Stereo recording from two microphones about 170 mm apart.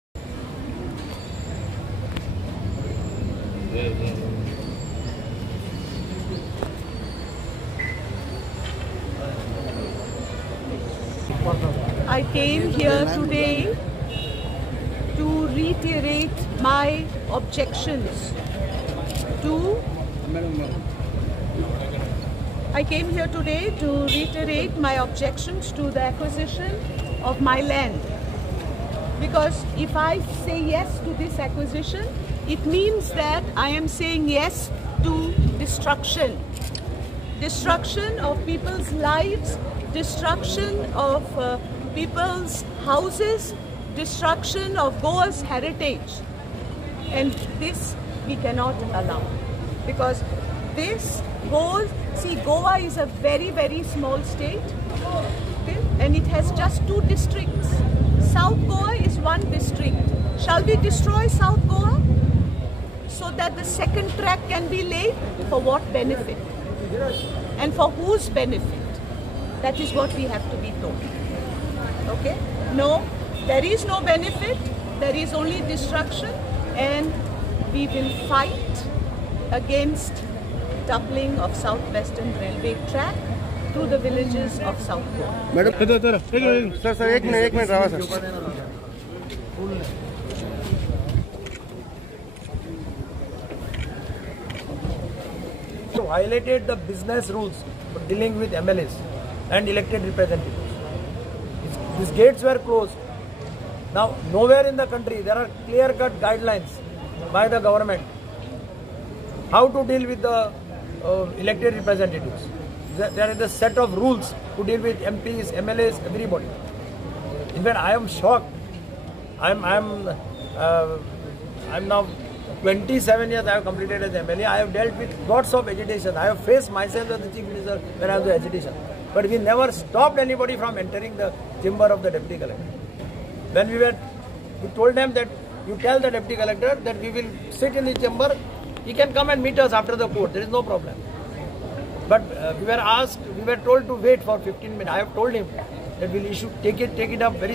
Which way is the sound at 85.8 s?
65° left (ahead or behind).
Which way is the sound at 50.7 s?
5° left (ahead or behind).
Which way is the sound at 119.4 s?
15° left (ahead or behind).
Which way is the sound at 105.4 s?
15° left (ahead or behind).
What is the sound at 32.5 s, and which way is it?
A woman's voice, 5° right (ahead or behind).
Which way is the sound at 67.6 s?
5° left (ahead or behind).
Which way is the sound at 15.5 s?
10° left (ahead or behind).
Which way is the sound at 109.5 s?
10° left (ahead or behind).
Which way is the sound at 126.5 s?
15° left (ahead or behind).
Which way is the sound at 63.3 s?
5° left (ahead or behind).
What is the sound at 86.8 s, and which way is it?
A man's voice, 10° left (ahead or behind).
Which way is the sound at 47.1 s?
10° right (ahead or behind).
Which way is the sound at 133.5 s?
15° left (ahead or behind).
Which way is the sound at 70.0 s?
Centre (ahead or behind).